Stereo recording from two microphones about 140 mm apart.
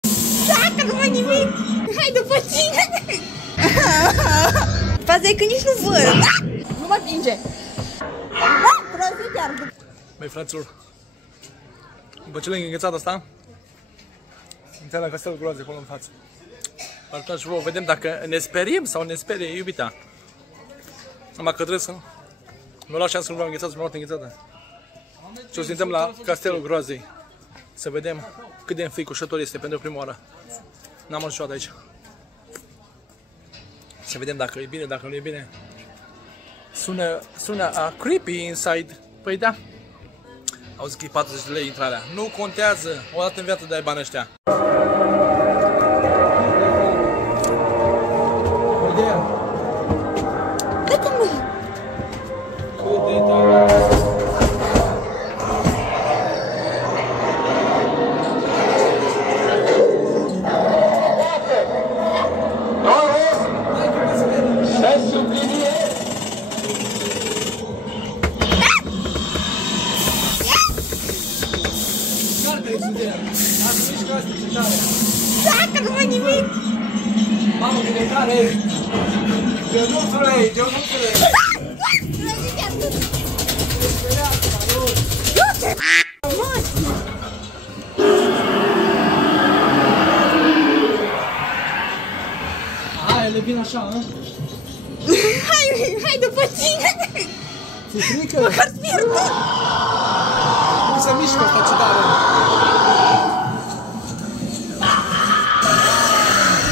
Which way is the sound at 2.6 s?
5° left (ahead or behind).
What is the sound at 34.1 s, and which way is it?
Speech, 5° left (ahead or behind).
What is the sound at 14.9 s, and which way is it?
A man's voice, 20° left (ahead or behind).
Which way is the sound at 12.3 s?
Centre (ahead or behind).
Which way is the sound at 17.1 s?
Centre (ahead or behind).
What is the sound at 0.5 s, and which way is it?
Speech, 20° right (ahead or behind).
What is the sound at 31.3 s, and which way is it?
A man's voice, centre (ahead or behind).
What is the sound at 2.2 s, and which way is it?
A child's voice, 15° left (ahead or behind).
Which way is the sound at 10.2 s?
Centre (ahead or behind).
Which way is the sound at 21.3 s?
Centre (ahead or behind).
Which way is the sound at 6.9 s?
25° right (ahead or behind).